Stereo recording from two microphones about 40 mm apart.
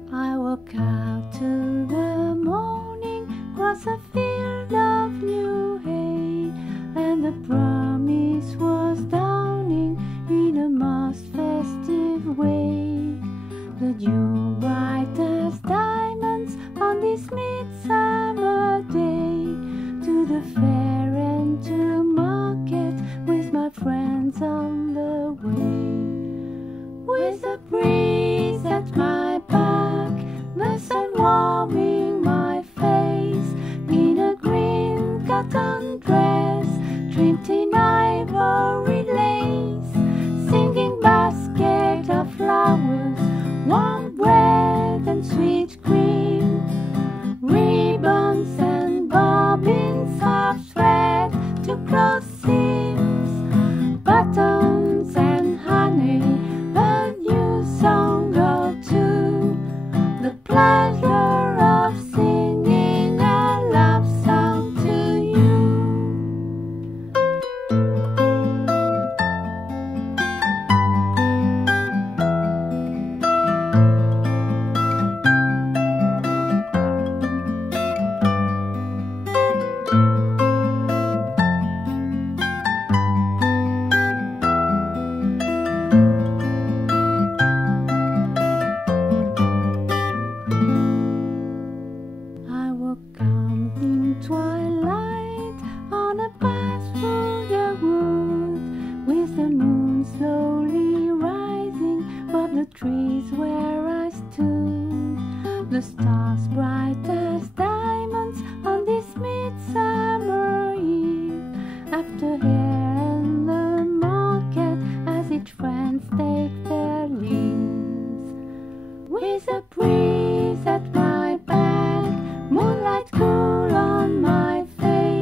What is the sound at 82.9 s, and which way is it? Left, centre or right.
Music, centre.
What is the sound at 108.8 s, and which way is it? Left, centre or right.
Music, centre.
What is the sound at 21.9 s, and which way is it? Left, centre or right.
Music, centre.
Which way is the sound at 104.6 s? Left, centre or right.
Left.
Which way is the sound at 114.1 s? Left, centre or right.
Right.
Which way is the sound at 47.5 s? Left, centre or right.
Centre.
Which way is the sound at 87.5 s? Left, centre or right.
Left.